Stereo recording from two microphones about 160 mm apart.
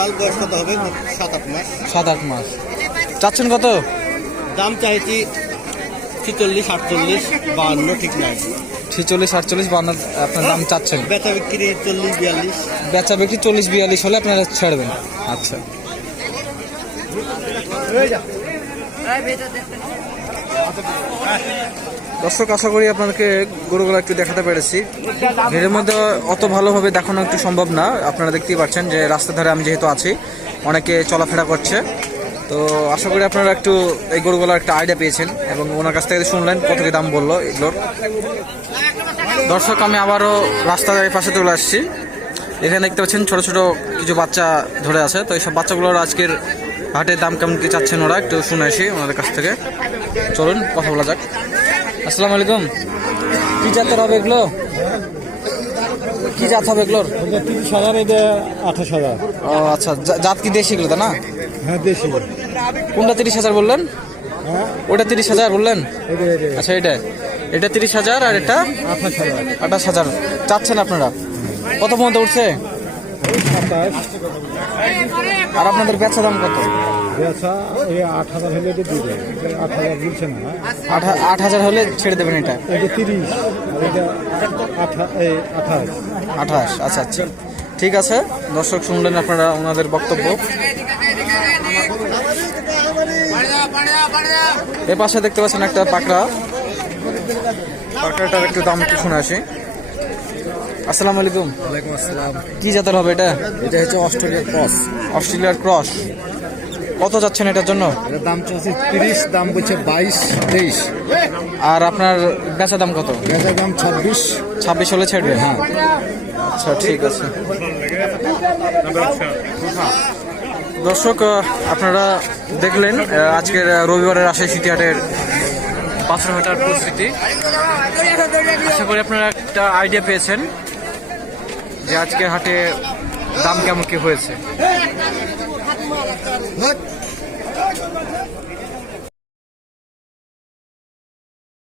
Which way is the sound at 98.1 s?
5° left (ahead or behind).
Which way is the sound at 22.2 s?
20° right (ahead or behind).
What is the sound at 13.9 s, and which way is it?
A man's voice, 35° left (ahead or behind).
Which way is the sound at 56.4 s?
15° right (ahead or behind).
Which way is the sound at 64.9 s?
Centre (ahead or behind).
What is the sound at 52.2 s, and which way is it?
Speech, 5° left (ahead or behind).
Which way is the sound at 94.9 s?
5° left (ahead or behind).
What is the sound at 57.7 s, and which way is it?
Speech, 45° right (ahead or behind).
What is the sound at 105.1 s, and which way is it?
A man's voice, centre (ahead or behind).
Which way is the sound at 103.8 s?
60° left (ahead or behind).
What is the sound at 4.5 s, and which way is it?
Speech, 50° left (ahead or behind).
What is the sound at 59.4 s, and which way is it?
Speech, 5° right (ahead or behind).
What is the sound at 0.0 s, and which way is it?
Speech, 65° left (ahead or behind).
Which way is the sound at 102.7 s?
15° left (ahead or behind).